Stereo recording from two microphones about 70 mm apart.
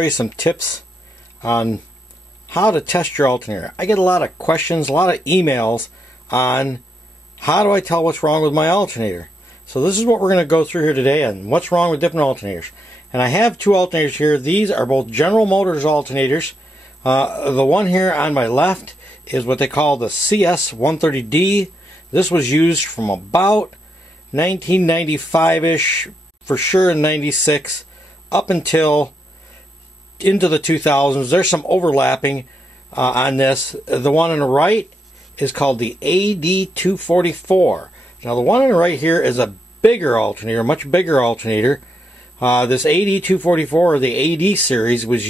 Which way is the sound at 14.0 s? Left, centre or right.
Left.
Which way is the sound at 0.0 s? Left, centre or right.
Left.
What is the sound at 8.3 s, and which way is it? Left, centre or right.
Speech, left.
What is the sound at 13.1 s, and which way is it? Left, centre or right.
Speech, left.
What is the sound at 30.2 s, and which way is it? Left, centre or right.
Speech, left.